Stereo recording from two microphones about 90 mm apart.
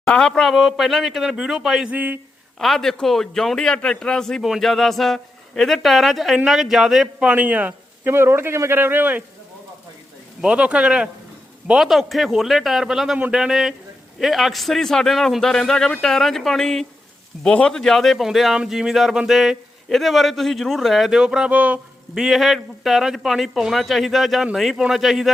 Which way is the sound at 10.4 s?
10° right (ahead or behind).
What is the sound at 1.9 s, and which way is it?
Speech, 20° right (ahead or behind).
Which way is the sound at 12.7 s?
5° right (ahead or behind).